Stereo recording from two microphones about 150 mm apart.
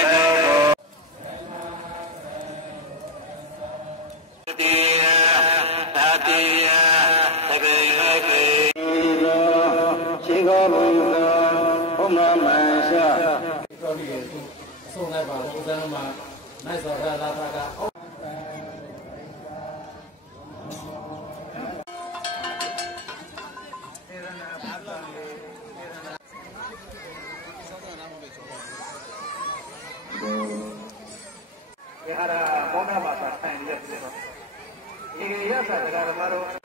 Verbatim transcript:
送来把龙山嘛，那时候拉大家。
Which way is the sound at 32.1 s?
40° right (ahead or behind).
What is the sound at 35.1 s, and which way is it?
Chatter, 40° right (ahead or behind).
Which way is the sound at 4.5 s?
45° right (ahead or behind).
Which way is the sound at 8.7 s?
45° left (ahead or behind).